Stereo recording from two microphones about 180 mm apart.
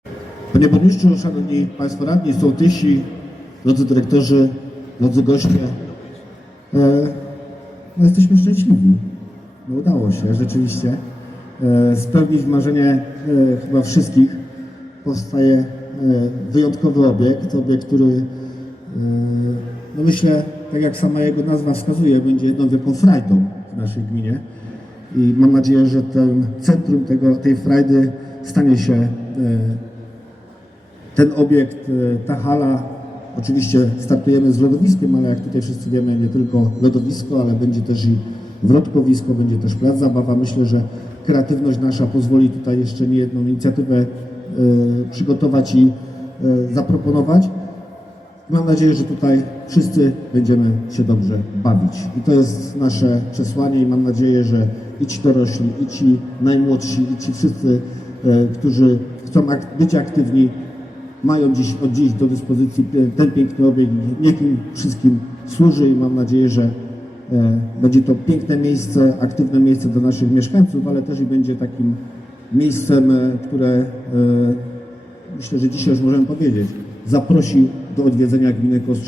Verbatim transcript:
Panie Burmistrzu, Szanowni Państwo Radni, Sołtysi, drodzy dyrektorzy, drodzy goście, e, no jesteśmy szczęśliwi. No udało się rzeczywiście e, spełnić marzenie e, chyba wszystkich. Powstaje e, wyjątkowy obiekt, obiekt, który e, no myślę, tak jak sama jego nazwa wskazuje, będzie jedną wielką frajdą w naszej gminie. I mam nadzieję, że ten centrum tego, tej frajdy stanie się e, ten obiekt, e, ta hala. Oczywiście startujemy z lodowiskiem, ale jak tutaj wszyscy wiemy, nie tylko lodowisko, ale będzie też i wrotkowisko, będzie też plac zabawa. Myślę, że kreatywność nasza pozwoli tutaj jeszcze nie jedną inicjatywę e, przygotować i e, zaproponować. Mam nadzieję, że tutaj wszyscy będziemy się dobrze bawić. I to jest nasze przesłanie i mam nadzieję, że i ci dorośli, i ci najmłodsi, i ci wszyscy, e, którzy chcą ak- być aktywni, mają dziś, od dziś do dyspozycji ten piękny obiekt. Niech im wszystkim służy i mam nadzieję, że e, będzie to piękne miejsce, aktywne miejsce dla naszych mieszkańców, ale też i będzie takim miejscem, e, które e, myślę, że dzisiaj już możemy powiedzieć, zaprosi do odwiedzenia gminy Kostrzyk.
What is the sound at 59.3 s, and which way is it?
A man's voice, 20° left (ahead or behind).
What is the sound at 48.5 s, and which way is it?
A man's voice, 20° left (ahead or behind).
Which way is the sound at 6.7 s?
15° left (ahead or behind).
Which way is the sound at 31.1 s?
10° left (ahead or behind).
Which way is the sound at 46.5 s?
20° left (ahead or behind).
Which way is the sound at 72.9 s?
35° left (ahead or behind).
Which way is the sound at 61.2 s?
15° left (ahead or behind).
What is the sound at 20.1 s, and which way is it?
A man's voice, 30° left (ahead or behind).